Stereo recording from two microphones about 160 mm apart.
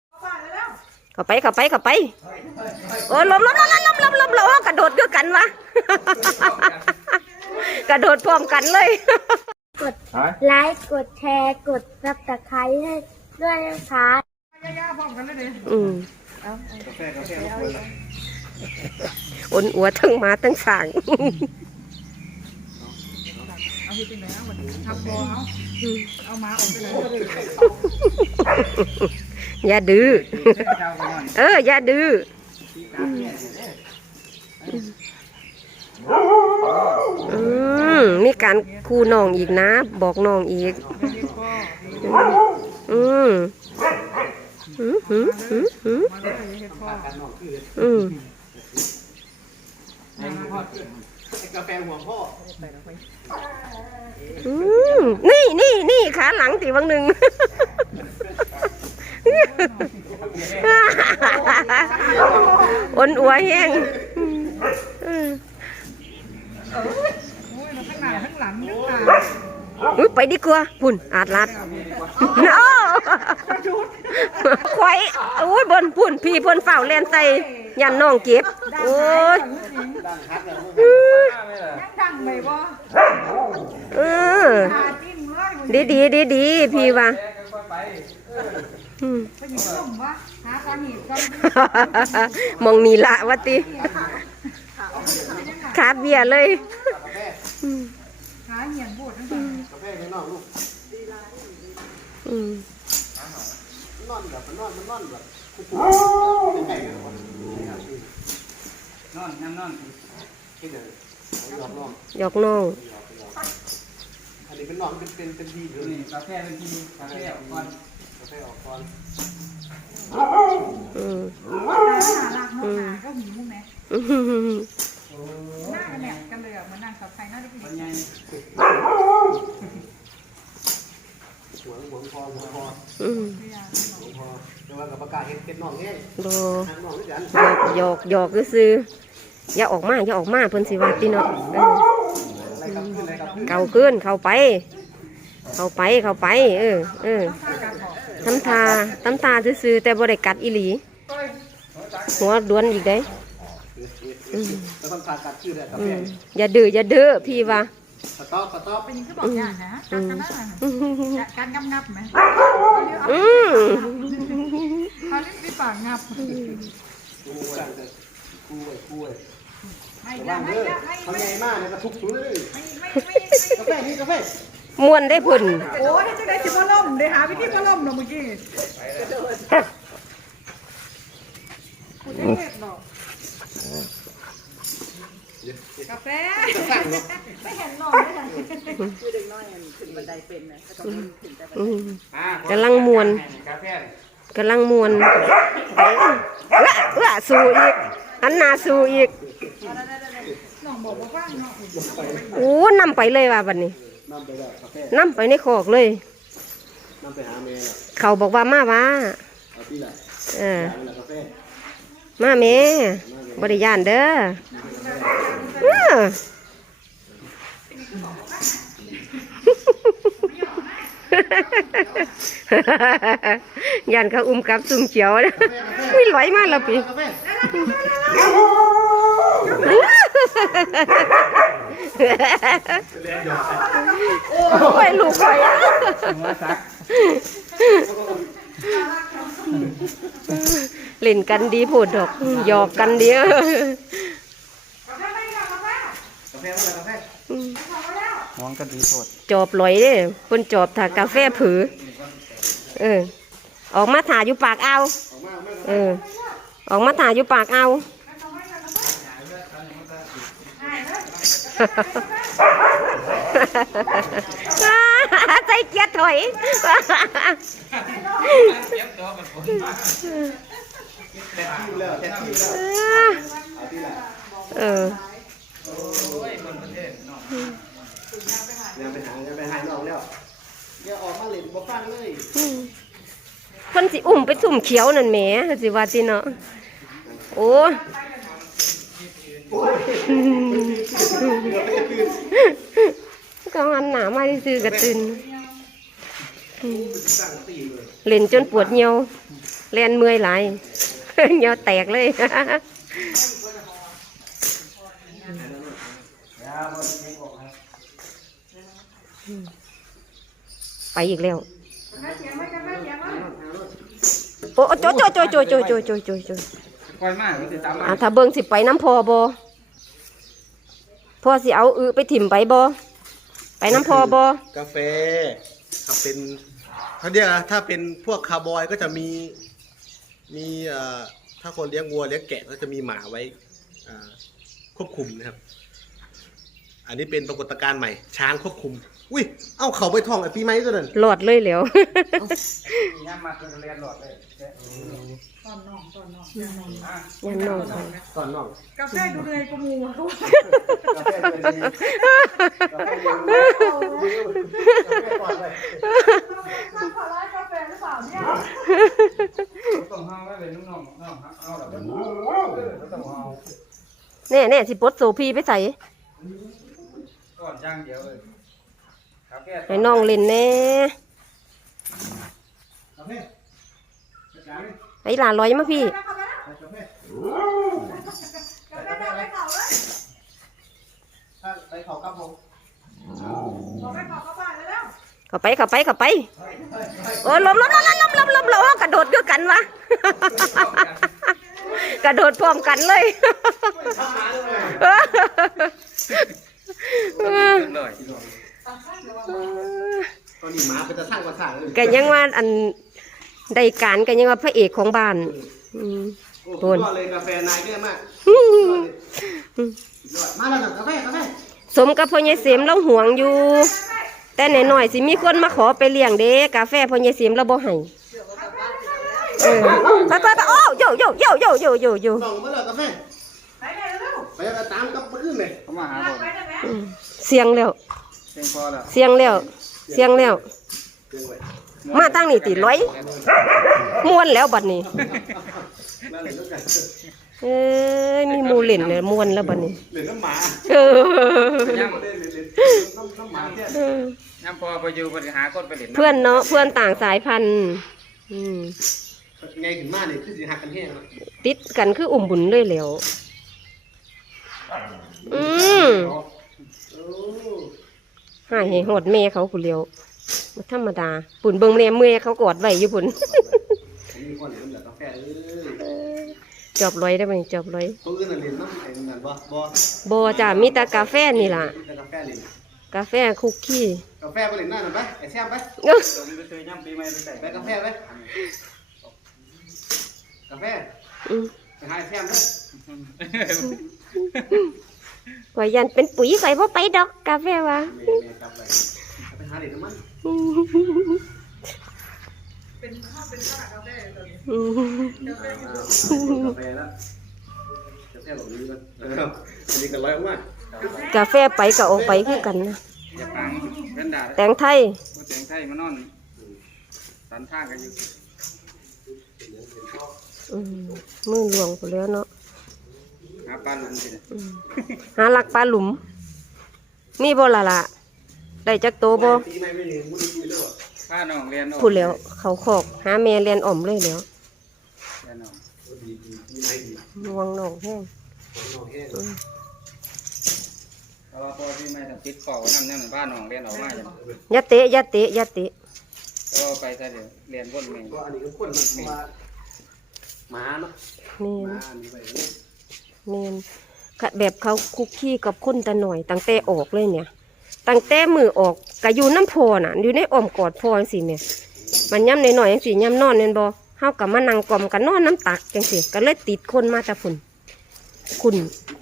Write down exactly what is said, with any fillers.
เข้าไปเข้าไปเข้าไปโอ้ล้มล้มล้มล้มล้มล้มล้มกระโดดด้วยกันวะกระโดดพร้อมกันเลยกดไลค์กดแชร์กดซับสไครต์ให้ด้วยนะคะย่าๆพร้อมกันเลยดิอืมเอากาแฟกาแฟอ้วนอัวทั้งมาทั้งสั่งเอาที่เป็นไหนเอาทับบอเอาเอามาออกไปเลยอย่าดื้อเอออย่าดื้ออืมมีการคู่น้องอีกนะบอกน้องอีกอืมอืมอืมอืมอืมอืมกาแฟหัวพ่ออืมนี่นี่นี่ขาหลังตีบางหนึ่งอ้วนอัวแห้งอุ้ยไปดีกว่าพุ่นอาดลัดโอ้ควายโอ้ยบนพุ่นพี่พุ่นเฝ้าแลนไตยันน้องเก็บโอ้ยเออดีดีดีดีพี่ว่ามองนี่ละวะติขาเบียเลยขาเหี่ยนบูดทั้งตัวกาแฟไม่นอนลูกอืมนอนแบบนอนนอนแบบนอนนั่งนอนหยอกน้องอันนี้เป็นนอนเป็นเป็นเป็นทีเดี๋ยวนี้กาแฟเป็นทีกาแฟออกก่อนกาแฟออกก่อนอืมอืมก็หิวมั้งแม่หน้าแหนกันเลยอ่ะเหมือนนางสาวไทยน่าได้กินหัวหัวคอหัวคออืมหัวคอแต่ว่ากับประกาศเห็ดเห็ดน้องเองโดหยอกหยอกก็ซื้ออย่าออกมาอย่าออกมาเพิ่นสิว่าติเนาะเก่าขึ้นเข้าไปเข้าไปเข้าไปเออเออตำตาตำตาซื้อแต่บ่ได้กัดอีหลีหัวด้วนอีกได้อย่าดื้ออย่าดื้อพี่ว่าสต๊อปสต๊อปเป็นยังคือบอกอย่างนะการกันนะการงับงับไหมอืมเขาเล่นไปปากงับกู้กู้กู้ไม่ได้ไม่ได้ไม่ได้มากเลยกระทุกทุเลยไม่ไม่ไม่กาแฟนี่กาแฟม้วนได้ผลโอ้ยจะได้จิบล้มเดี๋ยวหาวิธีล้มหน่อยเมื่อกี้กาแฟไม่เห็นหน่อยไม่เห็นคือเด็กน้อยขึ้นบันไดเป็นนะก็ต้องขึ้นแต่บันไดกำลังมวนกำลังมวนละละสู้อีกอันนาสู้อีกโอ้นำไปเลยว่ะบัดนี้นำไปในคอกเลยเขาบอกว่ามาว่าเออมาแม่บริยานเด้อยันเขาอุ้มกับซุ่มเขียวนะไม่ไหลมากแล้วพี่โอ้ยลูกไปเล่นกันดีพูดดอกหยอกกันดีมองกันดีพูดจอบลอยเด้คนจอบถ่ากาแฟผือเออออกมาถ่าอยู่ปากเอาเออออกมาถ่าอยู่ปากเอาใจเกียร์ถอยเอออย่าไปหาอย่าไปหาน้องแล้วอย่าออกมาเล่นบ่ฟังเลย คนสิอุ้มไปสุ่มเขียวนั่นแหมสิว่าสิเนาะโอ้ก็หันหนามาซื้อกระตืนเล่นจนปวดเหี่ยวเล่นเมื่อยหลายเหี่ยวแตกเลยไปอีกแล้วโอ้โจโจโจโจโจโจโจโจโจอ่ะถ้าเบิ่งสิไปน้ำพอบ่พ่อสิเอาอือไปถิ่มไปบ่ไปน้ำพอบ่กาแฟถ้าเป็นเขาเรียกถ้าเป็นพวกคาร์บอยก็จะมีมีเอ่อถ้าคนเลี้ยงวัวเลี้ยงแกะก็จะมีหมาไว้ควบคุมนะครับอันนี้เป็นปรากฏการณ์ใหม่ช้างควบคุมอุ้ยเอ้าเขาไปท่องไอ้ปีไม้ตัวนั้นหลอดเลยแล้วย่างมาคือเรียนหลอดเลยตอนน้องตอนน้องยันน้องตอนน้องกาแฟดูเลยกมูมาเขากาแฟดูเลยกาแฟดูเลยกาแฟก่อนเลยมาขอร้านกาแฟหรือเปล่าเนี่ยต้องห้าวไว้เลยน้องน้องเอาแบบนี้ต้องเอาแน่แน่สิปลดโซพีไปใส่ก่อนย่างเดียวเลยให้น้องเล่นแน่ไอ้หลานลอยมาพี่ไปเขากับผมเขาไปเขาไปเขาไปโอ้ล้มล้มล้มล้มล้มล้มล้มกระโดดด้วยกันวะกระโดดพร้อมกันเลยตอนนี้หมาเป็นตะสร้างกว่าสร้างเลยแกยังว่าอันใดการแกยังว่าพระเอกของบ้านโอ้ยเลยกาแฟนายเยอะมากมาแล้วกาแฟกาแฟสมกับพ่อใหญ่เสียมเราห่วงอยู่แต่หน่อยๆสิมีคนมาขอไปเลี้ยงเด็กกาแฟพ่อใหญ่เสียมเราบ่ให้เออไปไปไปโอ้โยโยโยโยโยโยโยส่งมาเลยกาแฟไปไปไปตามกับปืนเลยเขามาหาผมเสียงแล้วเสียงแล้วเสียงแล้วมาตั้งนี่ติร้อยม้วนแล้วบัดนี้เอ้ยมีมูเล่นเลยม้วนแล้วบัดนี้เล่นน้ำหมาเออย่ำพอไปอยู่ไปหาคนไปเล่นเพื่อนเนาะเพื่อนต่างสายพันธุ์ไงถึงมาเนี่ยคือสิหักกันแห้งติดกันคืออุ่มบุญเลยแล้วอืมหายให้หดเมย์เขาผู้เลี้ยวมาธรรมดาปุ่นเบิ้งเมย์เมย์เขากอดไว้อยู่ปุ่นจอบลอยได้ไหมจอบลอยบอจ่ามีแต่กาแฟนี่ล่ะกาแฟคุกกี้กาแฟไปเล่นหน้าหน่อยไปไอ้แซมไปไปซื้อย่ำปีใหม่ไปใส่ไปกาแฟไปกาแฟไปหาแซมเลยว่ายันเป็นปุ๋ยใส่พวกไปดอกกาแฟวะไปหาเด็กมันเป็นข้าวเป็นข้าวกาแฟตอนนี้กาแฟแล้วกาแฟแบบนี้กันอันนี้กันร้อยมากกาแฟไปกับออกไปคือกันนะแตงไทยแตงไทยมานอนสันท่ากันอยู่มือหลวงไปแล้วเนาะหาปลาหลุมสิหาหลักปลาหลุมนี่บ่ละละได้จักโตบ่พูดแล้วเขาขอกหาแม่เรียนอ่อมเลยแล้ววงหนองแห้งเราพอที่ไม่ติดเป่านั่นนั่นบ้านหนองเรียนออกมายัดเตะยัดเตะยัดเตะก็ไปซะเดี๋ยวเรียนก้นเมย์ก็อันนี้ก็ก้นมันมาหมาเนาะเมนแบบเขาคุกกี้กับคนตะหน่อยตั้งแต่ออกเลยเนี่ยตั้งแต่มือออกกะอยู่น้ำพอน่ะอยู่ในอ้อมกอดพอสิเนี่ยมันย่ำในหน่อยจังสิย่ำนอนเนี่ยบ่เฮากับมานั่งกล่อมกันนอนน้ำตักจังสิก็เลยติดคนมาแต่ฝุ่นคุณ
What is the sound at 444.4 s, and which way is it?
A man's voice, 20° left (ahead or behind).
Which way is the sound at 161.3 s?
90° left.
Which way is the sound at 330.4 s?
35° left (ahead or behind).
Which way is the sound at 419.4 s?
15° left (ahead or behind).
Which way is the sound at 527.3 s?
15° right (ahead or behind).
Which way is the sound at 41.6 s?
15° left (ahead or behind).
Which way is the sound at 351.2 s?
5° left (ahead or behind).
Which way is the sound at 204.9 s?
10° left (ahead or behind).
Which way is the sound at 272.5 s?
Centre (ahead or behind).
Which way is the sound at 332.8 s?
30° left (ahead or behind).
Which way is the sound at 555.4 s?
5° left (ahead or behind).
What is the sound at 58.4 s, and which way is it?
Dog, 5° left (ahead or behind).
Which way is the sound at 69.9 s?
10° left (ahead or behind).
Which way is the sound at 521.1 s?
85° left.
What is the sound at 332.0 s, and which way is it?
Speech, 45° left (ahead or behind).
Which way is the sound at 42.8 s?
5° left (ahead or behind).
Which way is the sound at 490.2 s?
15° right (ahead or behind).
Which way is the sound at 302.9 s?
5° left (ahead or behind).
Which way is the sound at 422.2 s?
45° left (ahead or behind).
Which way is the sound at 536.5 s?
55° left (ahead or behind).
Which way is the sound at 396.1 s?
Centre (ahead or behind).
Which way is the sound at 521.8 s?
Centre (ahead or behind).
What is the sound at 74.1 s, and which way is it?
Speech, 15° left (ahead or behind).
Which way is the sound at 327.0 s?
35° left (ahead or behind).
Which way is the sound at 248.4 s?
Centre (ahead or behind).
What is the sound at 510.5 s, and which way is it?
Speech, 10° right (ahead or behind).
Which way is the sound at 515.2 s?
5° left (ahead or behind).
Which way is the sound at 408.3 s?
5° left (ahead or behind).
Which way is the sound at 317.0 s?
90° left.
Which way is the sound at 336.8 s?
45° left (ahead or behind).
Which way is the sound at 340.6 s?
5° right (ahead or behind).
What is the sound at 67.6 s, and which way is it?
Bow-wow, 90° left.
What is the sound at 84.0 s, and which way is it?
Speech, 15° left (ahead or behind).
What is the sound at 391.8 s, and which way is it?
A woman's voice, centre (ahead or behind).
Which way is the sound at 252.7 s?
Centre (ahead or behind).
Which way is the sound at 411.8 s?
5° left (ahead or behind).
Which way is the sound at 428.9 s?
5° left (ahead or behind).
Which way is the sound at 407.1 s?
90° left.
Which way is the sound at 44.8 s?
5° left (ahead or behind).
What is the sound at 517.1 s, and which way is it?
Speech, 5° left (ahead or behind).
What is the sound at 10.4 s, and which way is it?
Speech, 10° left (ahead or behind).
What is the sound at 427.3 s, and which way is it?
Speech, 5° left (ahead or behind).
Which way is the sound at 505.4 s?
90° left.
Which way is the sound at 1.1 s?
Centre (ahead or behind).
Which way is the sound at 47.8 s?
5° left (ahead or behind).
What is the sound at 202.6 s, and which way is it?
Speech, 20° left (ahead or behind).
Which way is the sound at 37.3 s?
5° left (ahead or behind).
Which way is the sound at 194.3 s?
5° left (ahead or behind).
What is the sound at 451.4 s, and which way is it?
A woman's voice, 5° right (ahead or behind).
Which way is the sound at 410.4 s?
90° left.